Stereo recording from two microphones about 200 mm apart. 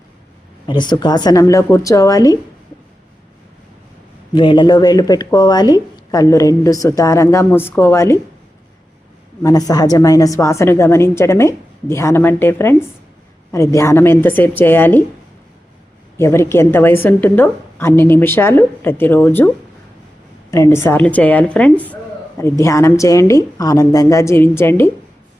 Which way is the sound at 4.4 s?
25° left (ahead or behind).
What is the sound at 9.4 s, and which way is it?
A woman's voice, 15° left (ahead or behind).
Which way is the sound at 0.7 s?
20° left (ahead or behind).